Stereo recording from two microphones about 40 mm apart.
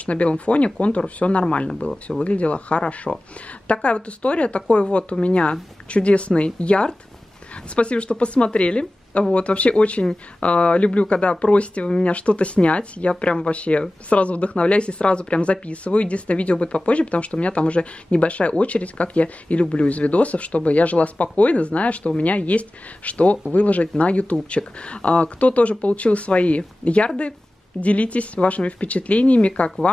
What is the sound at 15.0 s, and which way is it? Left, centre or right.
Speech, left.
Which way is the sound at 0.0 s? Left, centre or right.
Left.